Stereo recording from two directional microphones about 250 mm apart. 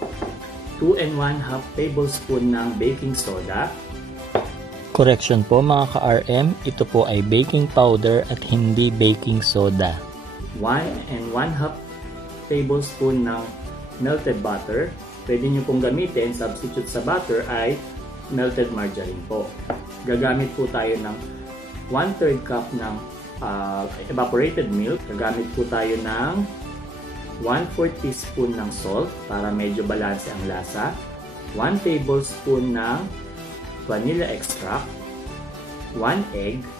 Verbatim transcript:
two and one half tablespoon ng baking soda. Correction po mga ka-R M, ito po ay baking powder at hindi baking soda. one and one half tablespoon ng melted butter. Pwede nyo pong gamitin, substitute sa butter ay melted margarine po. Gagamit po tayo ng one third cup ng uh, evaporated milk. Gagamit po tayo ng one fourth teaspoon ng salt para medyo balanse ang lasa. one tablespoon ng vanilla extract, one egg,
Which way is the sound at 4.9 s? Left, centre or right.
Centre.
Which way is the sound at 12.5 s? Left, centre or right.
Centre.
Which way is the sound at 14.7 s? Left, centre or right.
Centre.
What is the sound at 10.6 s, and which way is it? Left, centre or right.
Speech, centre.